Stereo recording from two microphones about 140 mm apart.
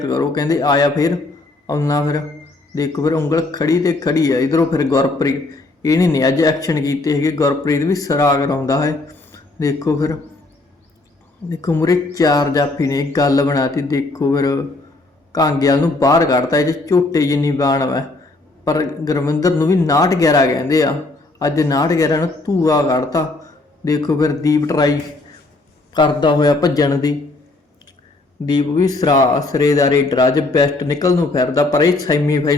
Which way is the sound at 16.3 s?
25° left (ahead or behind).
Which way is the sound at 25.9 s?
35° left (ahead or behind).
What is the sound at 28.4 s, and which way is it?
A man's voice, 30° left (ahead or behind).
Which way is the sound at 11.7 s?
25° left (ahead or behind).